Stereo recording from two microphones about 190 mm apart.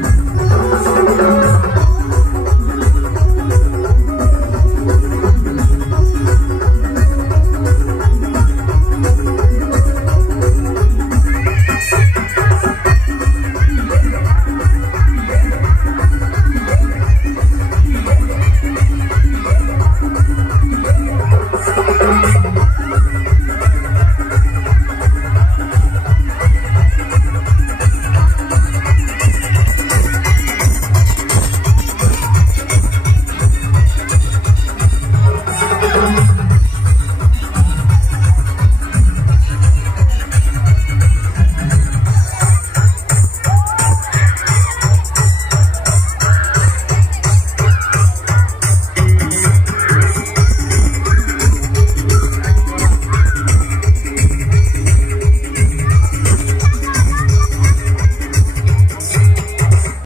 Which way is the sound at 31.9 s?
55° left (ahead or behind).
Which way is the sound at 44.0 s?
20° left (ahead or behind).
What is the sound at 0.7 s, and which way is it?
Music, 50° left (ahead or behind).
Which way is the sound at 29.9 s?
15° left (ahead or behind).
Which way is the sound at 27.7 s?
55° left (ahead or behind).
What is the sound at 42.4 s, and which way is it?
Music, 55° left (ahead or behind).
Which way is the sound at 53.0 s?
40° left (ahead or behind).